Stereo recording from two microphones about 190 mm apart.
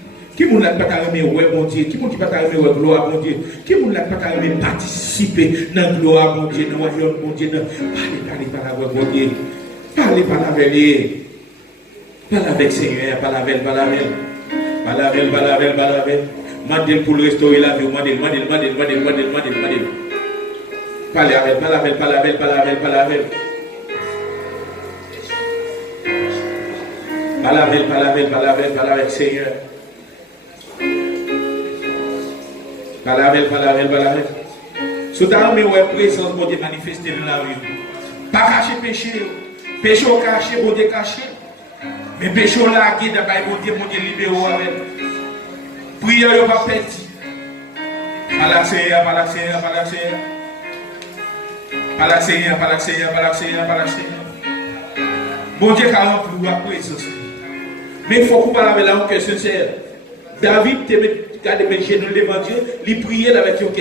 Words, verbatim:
Qui moun la pas aimer ouais bon Dieu, qui moun qui pas aimer ouais gloire bon Dieu, qui moun la pas aimer participer dans gloire bon Dieu, dans royaume bon Dieu, parler parler parler avec bon Dieu. Parler parler avec lui. Parler avec Seigneur, parler avec parler avec parler avec parler avec parler avec mandel pour le restaurer la vie, mandel mandel mandel mandel mandel mandel mandel. Parler avec parler avec parler avec parler avec parler avec parler avec parler avec parler avec parler avec Seigneur. Parler avec, parler avec, parler avec. Si tu as une présence, bon Dieu manifester dans la rue. Pas cacher péché. Péché au caché, bon Dieu caché. Mais péché au lagué, d'abord, bon Dieu, bon Dieu libéré avec. Prière, il n'y a pas petit. Parler Seigneur, parler Seigneur, parler Seigneur. Parler Seigneur, parler Seigneur, parler Seigneur, parler Seigneur. Bon Dieu, quand on peut la présence. Mais il faut qu'on parle avec la question sincère. David, te met. Regardez mes genoux devant Dieu, il priait avec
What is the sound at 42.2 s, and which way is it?
Speech, 60° left (ahead or behind).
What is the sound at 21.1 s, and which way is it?
A man's voice, 60° left (ahead or behind).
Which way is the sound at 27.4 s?
60° left (ahead or behind).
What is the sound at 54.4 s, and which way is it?
Music, 60° left (ahead or behind).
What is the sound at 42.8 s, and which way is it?
A man's voice, 60° left (ahead or behind).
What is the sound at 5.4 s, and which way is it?
A man's voice, 60° left (ahead or behind).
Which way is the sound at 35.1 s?
60° left (ahead or behind).